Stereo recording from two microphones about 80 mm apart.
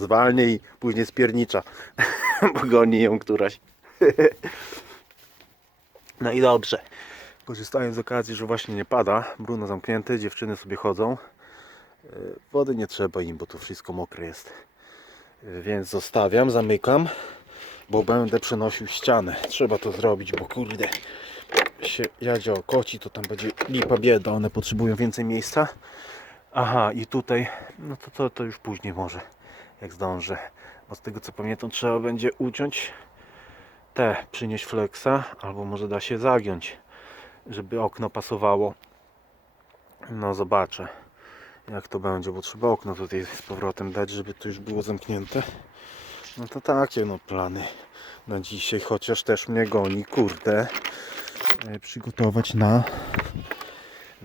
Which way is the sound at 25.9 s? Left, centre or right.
Left.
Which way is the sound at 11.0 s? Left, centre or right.
Left.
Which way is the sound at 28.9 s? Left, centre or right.
Left.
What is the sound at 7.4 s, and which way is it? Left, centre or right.
Speech, left.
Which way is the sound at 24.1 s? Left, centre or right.
Left.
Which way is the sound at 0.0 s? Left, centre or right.
Left.